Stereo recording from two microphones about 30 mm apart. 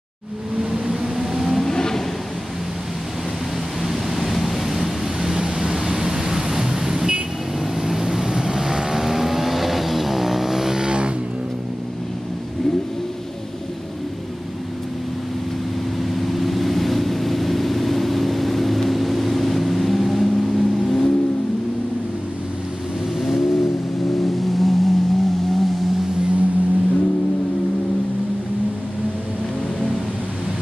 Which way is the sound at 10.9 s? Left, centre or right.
Right.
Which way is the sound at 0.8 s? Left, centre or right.
Right.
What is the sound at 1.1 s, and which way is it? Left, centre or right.
Vehicle, centre.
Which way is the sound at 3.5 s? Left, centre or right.
Centre.